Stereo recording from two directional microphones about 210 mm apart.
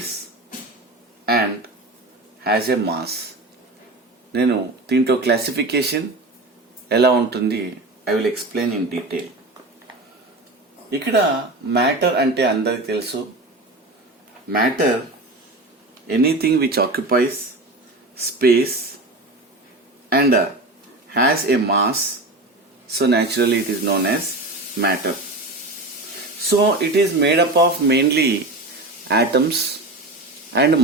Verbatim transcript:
and has a mass. నేను దీంట్లో classification ఎలా ఉంటుంది I will explain in detail. ఇక్కడ మ్యాటర్ అంటే అందరికి తెలుసు. Matter anything which occupies space and has a mass, so naturally it is known as matter. So it is made up of mainly atoms and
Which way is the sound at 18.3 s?
45° right (ahead or behind).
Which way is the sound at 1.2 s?
50° right (ahead or behind).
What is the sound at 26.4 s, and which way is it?
Speech, 50° right (ahead or behind).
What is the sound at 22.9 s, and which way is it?
Speech, 50° right (ahead or behind).